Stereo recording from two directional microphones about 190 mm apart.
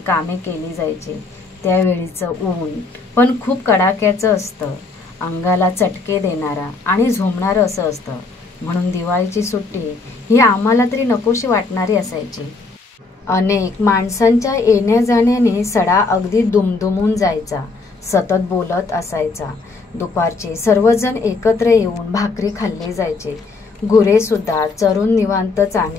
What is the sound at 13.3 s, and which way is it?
A woman's voice, 15° left (ahead or behind).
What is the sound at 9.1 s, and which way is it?
A woman's voice, 15° left (ahead or behind).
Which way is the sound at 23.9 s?
15° left (ahead or behind).